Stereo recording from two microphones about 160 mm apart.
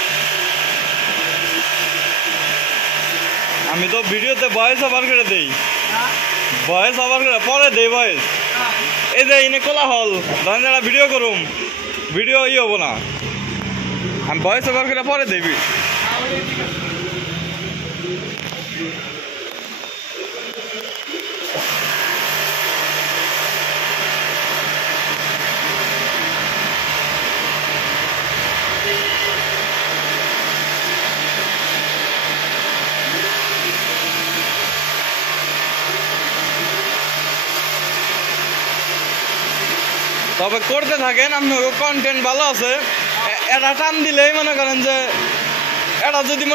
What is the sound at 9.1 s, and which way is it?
Speech, 5° left (ahead or behind).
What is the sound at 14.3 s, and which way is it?
Speech, 15° left (ahead or behind).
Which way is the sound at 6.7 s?
15° left (ahead or behind).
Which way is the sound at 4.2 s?
15° left (ahead or behind).